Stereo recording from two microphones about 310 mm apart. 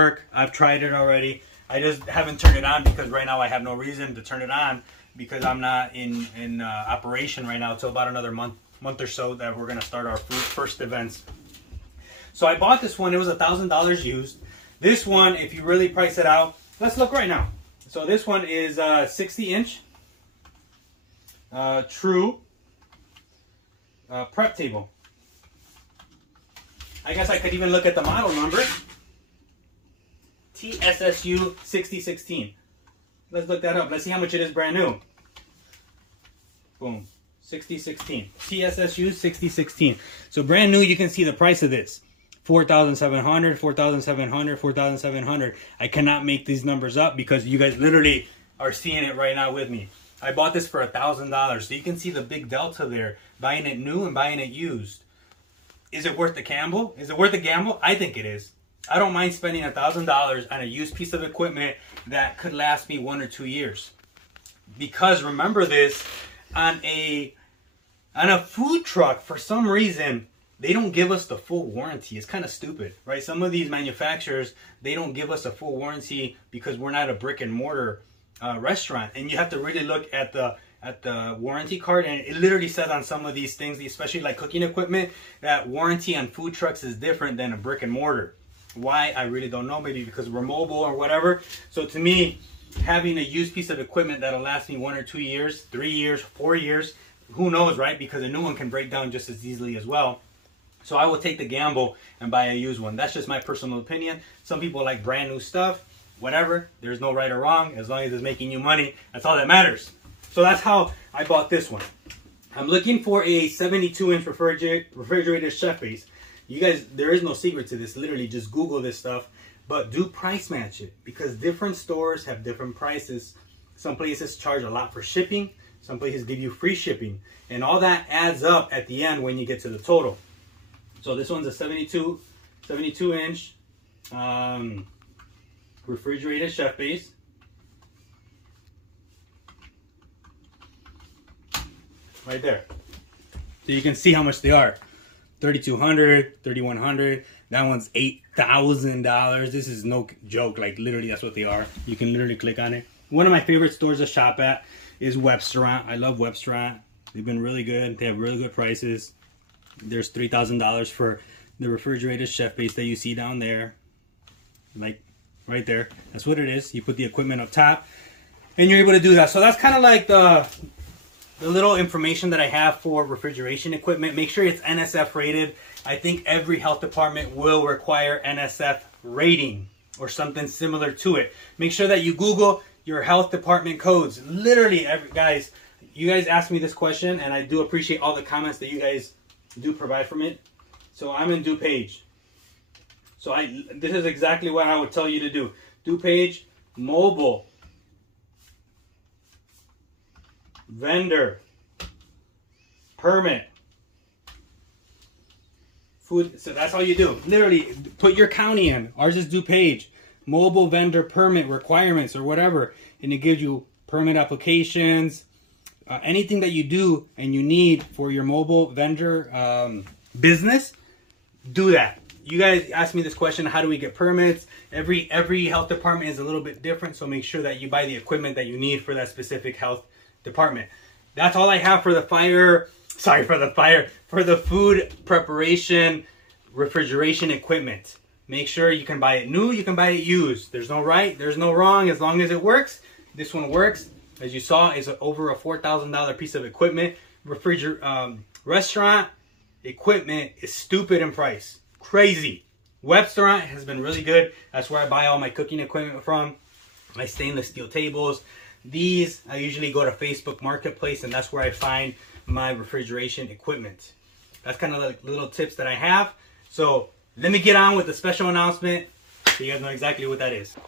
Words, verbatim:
work. I've tried it already. I just haven't turned it on because right now I have no reason to turn it on because I'm not in in uh, operation right now until about another month month or so that we're gonna start our first events. So I bought this one. It was a thousand dollars used. This one, if you really price it out, let's look right now. So this one is uh, sixty inch uh, true uh, prep table. I guess I could even look at the model number. T S S U sixty sixteen. Let's look that up. Let's see how much it is brand new. Boom. sixty sixteen. T S S U sixty sixteen. So brand new, you can see the price of this. four thousand seven hundred, four thousand seven hundred, four thousand seven hundred. I cannot make these numbers up because you guys literally are seeing it right now with me. I bought this for one thousand dollars. So you can see the big delta there. Buying it new and buying it used. Is it worth the gamble? Is it worth the gamble? I think it is. I don't mind spending one thousand dollars on a used piece of equipment that could last me one or two years. Because remember this, on a, on a food truck, for some reason, they don't give us the full warranty. It's kind of stupid, right? Some of these manufacturers, they don't give us a full warranty because we're not a brick and mortar uh, restaurant. And you have to really look at the at the warranty card, and it literally says on some of these things, especially like cooking equipment, that warranty on food trucks is different than a brick and mortar. Why? I really don't know. Maybe because we're mobile or whatever. So to me, having a used piece of equipment that'll last me one or two years, three years, four years, who knows, right? Because a new one can break down just as easily as well. So I will take the gamble and buy a used one. That's just my personal opinion. Some people like brand new stuff, whatever. There's no right or wrong. As long as it's making you money, that's all that matters. So that's how I bought this one. I'm looking for a seventy-two inch refrigerator, refrigerator chef base. You guys, there is no secret to this. Literally, just Google this stuff. But do price match it, because different stores have different prices. Some places charge a lot for shipping. Some places give you free shipping. And all that adds up at the end when you get to the total. So this one's a seventy-two inch um, refrigerated chef base. Right there. So you can see how much they are. thirty-two hundred, thirty-one hundred. That one's eight thousand dollars. This is no joke. Like literally, that's what they are. You can literally click on it. One of my favorite stores to shop at is Webstaurant. I love Webstaurant. They've been really good. They have really good prices. There's three thousand dollars for the refrigerated chef base that you see down there. Like right there. That's what it is. You put the equipment up top and you're able to do that. So that's kind of like the, the little information that I have for refrigeration equipment. Make sure it's N S F rated. I think every health department will require N S F rating or something similar to it. Make sure that you Google your health department codes. Literally, every, guys, you guys asked me this question, and I do appreciate all the comments that you guys do provide from it. So I'm in DuPage. So I this is exactly what I would tell you to do. DuPage mobile vendor permit food. So that's all you do. Literally put your county in. Ours is DuPage. Mobile vendor permit requirements or whatever, and it gives you permit applications. Uh, anything that you do and you need for your mobile vendor um, business, do that. You guys asked me this question, how do we get permits? Every every health department is a little bit different, so make sure that you buy the equipment that you need for that specific health department. That's all I have for the fire, sorry, for the fire, for the food preparation, refrigeration equipment. Make sure you can buy it new, you can buy it used. There's no right, there's no wrong, as long as it works. This one works. As you saw, it's over a four thousand dollar piece of equipment. Refriger um, restaurant equipment is stupid in price. Crazy. Webstaurant has been really good. That's where I buy all my cooking equipment from. My stainless steel tables. These, I usually go to Facebook Marketplace, and that's where I find my refrigeration equipment. That's kind of like little tips that I have. So let me get on with the special announcement so you guys know exactly what that is.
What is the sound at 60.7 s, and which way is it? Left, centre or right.
Speech, centre.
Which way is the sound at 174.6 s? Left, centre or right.
Centre.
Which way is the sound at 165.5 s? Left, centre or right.
Left.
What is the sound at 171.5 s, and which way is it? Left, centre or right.
Speech, centre.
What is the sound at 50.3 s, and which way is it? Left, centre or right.
Speech, centre.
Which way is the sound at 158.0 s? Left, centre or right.
Left.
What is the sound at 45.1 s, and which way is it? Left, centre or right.
Speech, left.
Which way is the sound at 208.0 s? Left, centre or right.
Left.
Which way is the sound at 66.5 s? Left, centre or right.
Centre.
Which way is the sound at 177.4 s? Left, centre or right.
Centre.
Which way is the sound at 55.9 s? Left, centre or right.
Centre.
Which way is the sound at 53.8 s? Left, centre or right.
Centre.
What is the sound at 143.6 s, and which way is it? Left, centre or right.
Speech, left.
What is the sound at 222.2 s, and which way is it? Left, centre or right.
Speech, centre.